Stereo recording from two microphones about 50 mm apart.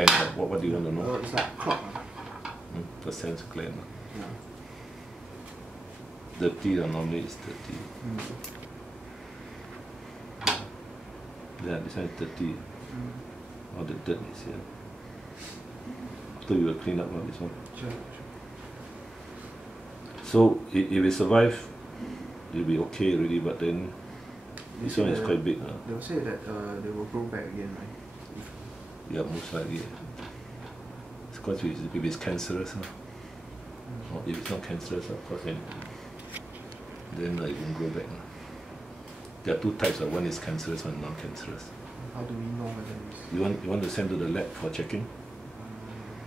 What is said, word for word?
What, what do you want to know? Well, it's like clock. Mm, the sense clear. Yeah. Dirty, normally it's dirty. Mm. Yeah, this one is dirty. Mm. All the dirt is here. After you will clean up well, this one. Sure, sure. So if, if it survive, it'll be okay already, but then this one is quite big. Uh. They'll say that uh, they will grow back again, right? Yeah, most likely. It's quite easy if it's cancerous. Huh? Mm. Or if it's not cancerous, of course, then, then uh, it won't grow back. Huh? There are two types. Uh. One is cancerous, one non-cancerous. How do we know whether it's... You want, you want to send to the lab for checking?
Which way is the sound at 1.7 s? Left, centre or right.
Centre.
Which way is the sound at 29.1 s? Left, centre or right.
Centre.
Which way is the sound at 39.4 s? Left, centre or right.
Centre.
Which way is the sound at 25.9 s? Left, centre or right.
Right.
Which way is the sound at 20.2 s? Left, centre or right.
Centre.